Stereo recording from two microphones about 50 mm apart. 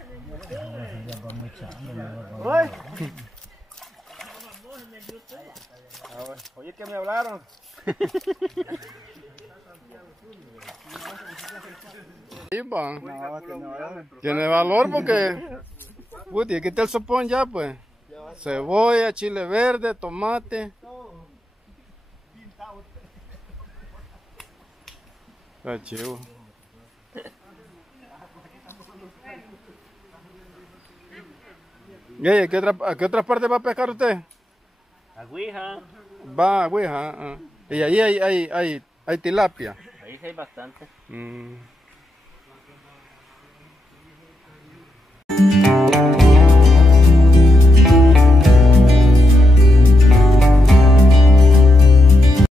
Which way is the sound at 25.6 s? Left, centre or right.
Right.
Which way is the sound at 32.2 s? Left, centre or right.
Right.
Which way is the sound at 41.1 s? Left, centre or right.
Right.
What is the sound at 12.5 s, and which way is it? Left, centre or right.
Speech, right.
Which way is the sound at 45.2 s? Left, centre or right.
Centre.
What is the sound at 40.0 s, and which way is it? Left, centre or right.
Speech, right.